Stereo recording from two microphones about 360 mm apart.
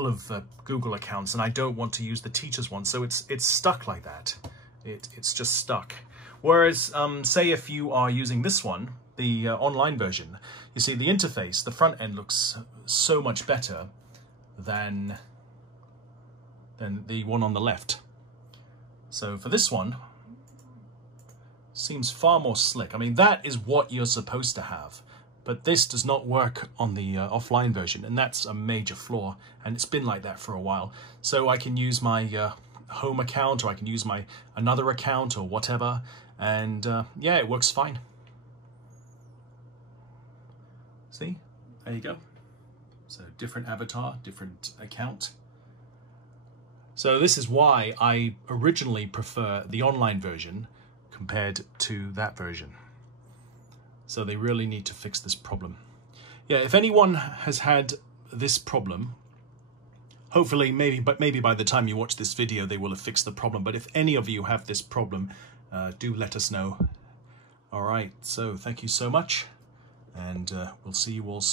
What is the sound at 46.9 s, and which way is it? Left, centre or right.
Speech, centre.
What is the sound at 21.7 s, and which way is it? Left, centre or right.
Speech, centre.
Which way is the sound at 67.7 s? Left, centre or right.
Centre.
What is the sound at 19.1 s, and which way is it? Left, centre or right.
Speech, centre.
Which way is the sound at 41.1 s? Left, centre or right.
Centre.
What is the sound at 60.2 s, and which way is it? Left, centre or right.
A man's voice, right.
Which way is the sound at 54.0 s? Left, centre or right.
Centre.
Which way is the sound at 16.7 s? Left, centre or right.
Centre.